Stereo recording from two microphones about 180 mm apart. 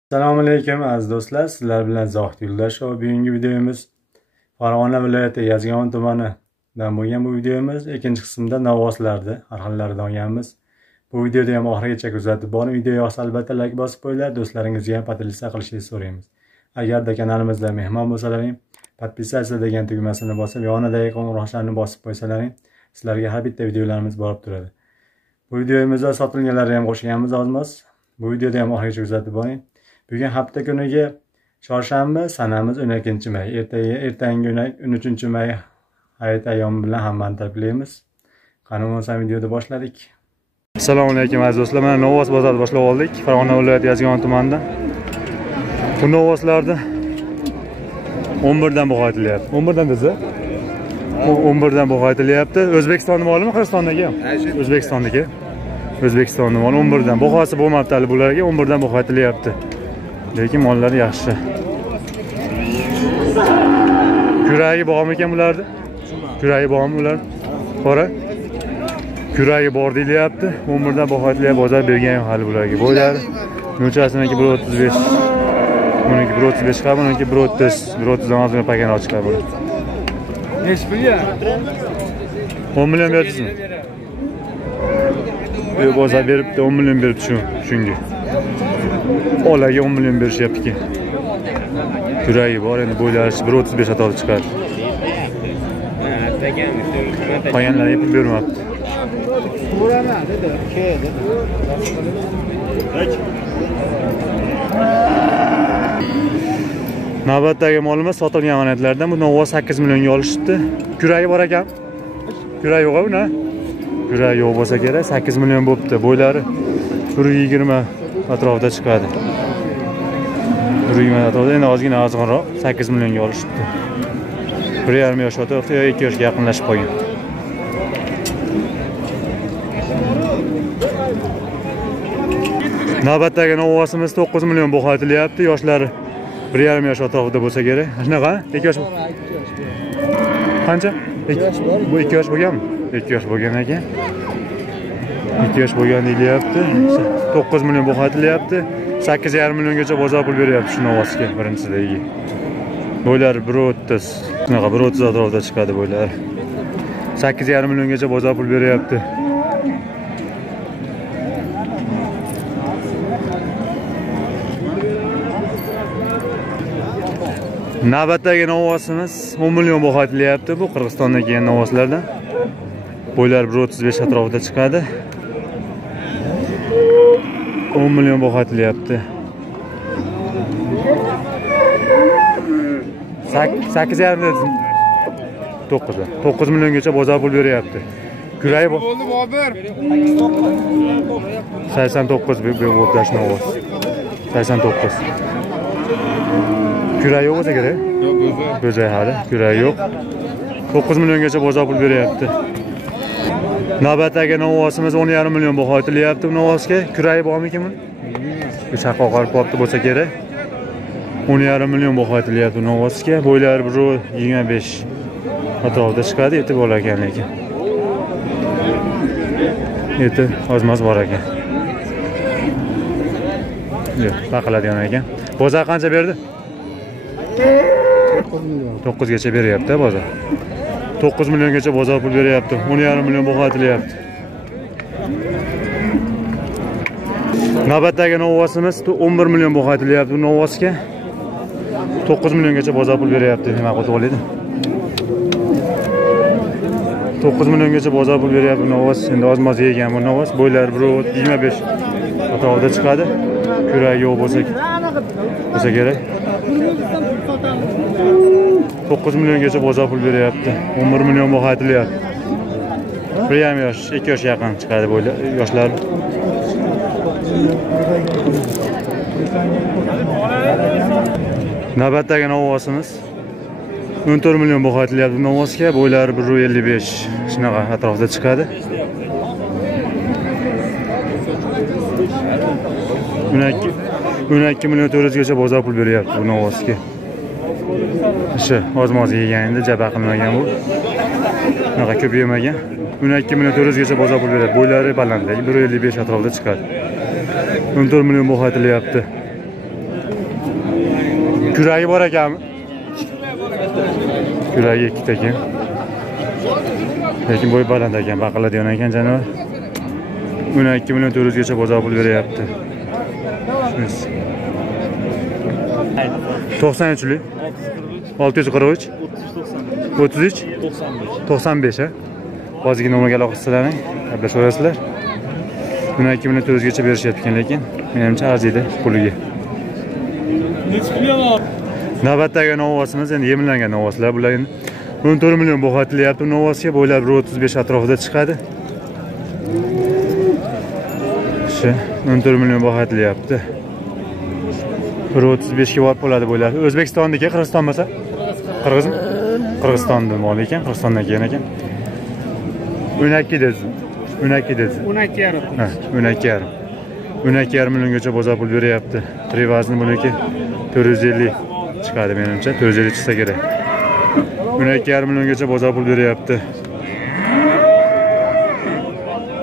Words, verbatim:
Assalomu alaykum aziz do'stlar, sizlar bilan Zohid Yo'ldoshev. Bugungi videomiz Farg'ona viloyati Yazgovon tumanidan bo'lgan bu videomiz. Ikkinchi qismda novvoslarni har xillaridan olganmiz. Bu videoda ham oxirigacha kuzatib boring. Video yoqsa albatta like bosib qo'yinglar, do'stlaringizga ham podpisa qilishingizni so'raymiz. Agarda kanalimizda mehmon bo'lsalaring, podpisatsiya degan tugmasini bosib, yonidagi qo'ng'iroqlarni bosib qo'ysalaring, sizlarga har bitta videolarimiz borib turadi. Bu videomizda sotilganlarni ham qo'shganmiz ozmoz. Bu videoda ham oxirigacha kuzatib boring. Bugun hafta kuniga chorshanba, sanamiz o'n ikkinchi may. Ertaga ertangi o'n uchinchi may hayit ayyomi bilan hammani tabriklaymiz. Qani bo'lsa videoni boshladik. Assalomu alaykum aziz do'stlar. Mana novvos bozorni boshlab oldik. Farg'ona viloyati Yazgovon tumanidan. Bu novvoslarda o'n birdan bo'g'aytilyapti. o'n birdan desa? o'n birdan bo'g'aytilyapti. O'zbekistonning molimi, Qirg'izistondagi? O'zbekistonniki. O'zbekistonning moli o'n birdan. Bo'g'asi bo'lmabdi hali bularga, o'n birdan bo'g'aytilyapti. Lekin mollari yaxshi. Kuragi bormi ekan bularni? Kuragi bormi ular? Qora. Kuragi bor deyilyapti. o'n birdan bo'g'aytilyapti. Bozor bergan yo'q hali bularga. Bo'ylari no'chasiniki bir o'ttiz besh. Buniki bir o'ttiz besh chiqadi, buniki bir o'ttiz. bir o'ttiz dan ozgina pakana chiqadi bu. Nechi pulga? o'n million berdingizmi? Bu bozor beribdi, o'n million beribdi shu, shunga. Olaga o'n million berishyapti ekan. Kuragi bor, endi bo'ylari bir o'ttiz besh atoli chiqadi. Qolganlarga pul bermabdi. Navbatdagi molimiz sotilgan amonatlardan. Bu novvos sakkiz millionga olishdi. Kuragi bor ekan. Kuragi yo'q buni. Kuragi yo'q bo'lsa kerak, sakkiz million bo'pti. Bo'ylari bir yigirma atrofida chiqadi. bir yigirma atrofida, endi ozgina ozg'inroq, sakkiz millionga olishdi. bir yarim yosh o'tib, ikki yoshga yaqinlashib qolgan. Navbatdagi novvosimiz to'qqiz million bo'g'aytilyapti. Yoshlari bir yarim yosh atrofida bo'lsa kerak. Shunaqa? ikki yosh. Qancha? Bu ikki yosh bo'lganmi? ikki yosh bo'lgan ekan. ikki yosh bo'lgan deyilyapti. to'qqiz million bo'g'aytilyapti. sakkiz yarim milliongacha bozor pul beryapti shu novvosga birinchisidagi. Bo'ylari bir o'ttiz. Shunaqa bir o'ttiz atrofida chiqadi bo'ylari. sakkiz yarim milliongacha bozor pul beryapti. Navbatdagi novvosimiz o'n million bo'g'aytilyapti. Bu Qirg'izistondan kelgan novvoslardan. Bo'ylari bir o'ttiz besh atrofida chiqadi. o'n million bo'g'aytilyapti. sakkiz yarim dedingizmi? to'qqiz to'qqiz milliongacha bozor pul beryapti. Kuray bu. Bo'ldi Bobur. sakson to'qqiz bo'lib dashnovoz. sakson to'qqiz. Kuray yo'q bo'lsa kerak? Yo'q, bo'zay. Bo'zay hali. Kuray yo'q. to'qqiz milliongacha bozor pul beryapti. Navbatdagi novvosimiz o'n yarim million baho aytilyapti bu novvosga. Kuray bormikin buni? Bu chaqoq olib qolibdi bo'lsa kerak. o'n yarim million baho aytilyapti novvosga. Bo'ylari bir yigirma besh atrofida chiqadi, eti bor ekan lekin. Eti ozmaz bor ekan. Yo'q, baqiladigan ekan. Bozor qancha berdi? to'qqiz gacha beryapti bozor. to'qqiz milliongacha bozor pul beryapti. o'n yarim million baho aytilyapti. Navbatdagi novvosimiz o'n bir million baho aytilyapti bu novvosga. to'qqiz milliongacha bozor pul beryapti. Nima qilib bo'ladi? to'qqiz milliongacha bozor pul beryapti bu novvos. Endi ozmoz yegan bu novvos. Bo'ylari bir yigirma besh atrofida chiqadi. Kuragi yo'q bo'lsa bo'lsa kerak. to'qqiz milliongacha bozor pul beryapti. o'n bir million baho aytilyapti. bir yarim yosh, ikki yosh yaqin chiqadi bo'ylar yoshlar. Navbatdagi novvosimiz o'n to'rt million baho aytilyapti novvosga. Bo'ylari bir ellik besh shunaqa atrofida chiqadi. o'n ikki million to'rt yuz gacha bozor pul beryapti bu novvosga. O'sha ozmoz yegan endi jaba qilmagan bu. Bunaqa ko'p yemagan. o'n ikki million to'rt yuz gacha bozor pul beradi. Bo'ylari balandligi bir ellik besh atrofida chiqadi. o'n to'rt million baho aytilyapti. Kuragi bor ekanmi? Kuragi ikkita ekan. Lekin bo'y baland ekan, baqiladigan ekan janob. o'n ikki million to'rt yuz gacha bozor pul beryapti. to'qson uchlik olti yuz qirq uch o'ttiz uch to'qson besh ha. Hozirgi nomerga aloqa qilsalaring, gaplashaverasizlar. o'n ikki million to'rt yuz gacha berishyapti ekan, lekin menimcha arziydi puliga. Navbatdagi novvosimiz endi yemlangan novvoslar bular endi o'n to'rt million baho aytilyapti novvosga. Bo'ylari bir o'ttiz besh atrofida chiqadi. Shu o'n to'rt million baho aytilyapti. bir o'ttiz besh ga borib bo'ladi bo'ylari. O'zbekistonniki, Qirg'iziston bo'lsa? Qirg'izmi? Qirg'izistondan mol ekan, Qirg'izistondan kelgan ekan. o'n ikki dedi. o'n ikki dedi. o'n ikki yarim. Ha, o'n ikki yarim. o'n ikki yarim milliongacha bozor pul beryapti. Privazni buniki to'rt yuz ellik chiqadi menimcha, to'rt yuz ellik chiqsa kerak. o'n ikki yarim milliongacha bozor pul beryapti.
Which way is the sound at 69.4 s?
10° left (ahead or behind).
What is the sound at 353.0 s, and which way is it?
A man's voice, 10° left (ahead or behind).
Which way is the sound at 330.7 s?
35° left (ahead or behind).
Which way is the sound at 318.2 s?
5° right (ahead or behind).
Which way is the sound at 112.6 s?
10° right (ahead or behind).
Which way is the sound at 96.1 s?
70° left (ahead or behind).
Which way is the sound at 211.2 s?
Centre (ahead or behind).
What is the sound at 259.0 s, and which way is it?
Speech, 5° left (ahead or behind).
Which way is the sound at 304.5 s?
10° left (ahead or behind).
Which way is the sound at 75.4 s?
45° right (ahead or behind).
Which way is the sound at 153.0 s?
5° left (ahead or behind).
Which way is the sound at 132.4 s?
40° left (ahead or behind).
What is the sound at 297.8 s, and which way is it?
A man's voice, 5° left (ahead or behind).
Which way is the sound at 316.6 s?
10° right (ahead or behind).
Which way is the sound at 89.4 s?
10° left (ahead or behind).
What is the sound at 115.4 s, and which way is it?
Speech, 15° left (ahead or behind).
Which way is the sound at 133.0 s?
Centre (ahead or behind).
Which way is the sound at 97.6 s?
10° left (ahead or behind).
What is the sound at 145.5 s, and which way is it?
Speech, 5° left (ahead or behind).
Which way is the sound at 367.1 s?
65° left (ahead or behind).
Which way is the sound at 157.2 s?
5° left (ahead or behind).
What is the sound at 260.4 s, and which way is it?
Speech, 55° left (ahead or behind).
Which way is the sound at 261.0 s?
5° left (ahead or behind).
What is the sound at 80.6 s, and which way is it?
Speech, 60° left (ahead or behind).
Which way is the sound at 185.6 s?
15° left (ahead or behind).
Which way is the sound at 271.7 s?
5° right (ahead or behind).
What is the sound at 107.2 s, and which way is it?
Speech, centre (ahead or behind).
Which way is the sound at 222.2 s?
65° left (ahead or behind).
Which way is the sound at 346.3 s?
5° left (ahead or behind).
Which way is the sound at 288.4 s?
5° left (ahead or behind).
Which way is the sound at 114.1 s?
10° left (ahead or behind).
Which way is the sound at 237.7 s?
Centre (ahead or behind).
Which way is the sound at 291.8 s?
5° left (ahead or behind).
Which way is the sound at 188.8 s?
45° left (ahead or behind).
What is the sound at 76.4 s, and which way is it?
Speech, 10° left (ahead or behind).